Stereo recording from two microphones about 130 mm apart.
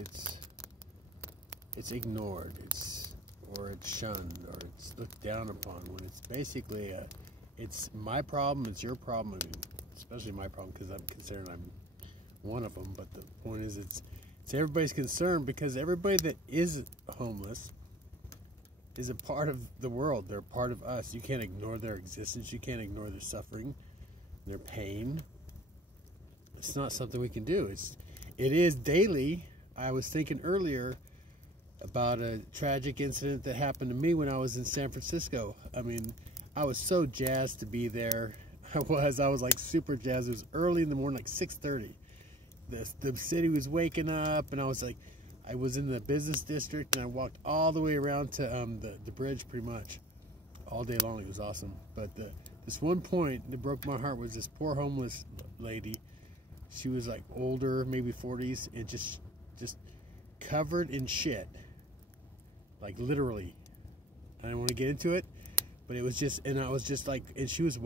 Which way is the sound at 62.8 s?
80° right.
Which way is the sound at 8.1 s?
45° right (ahead or behind).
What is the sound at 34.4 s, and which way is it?
Speech, 90° right.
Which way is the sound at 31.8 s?
45° right (ahead or behind).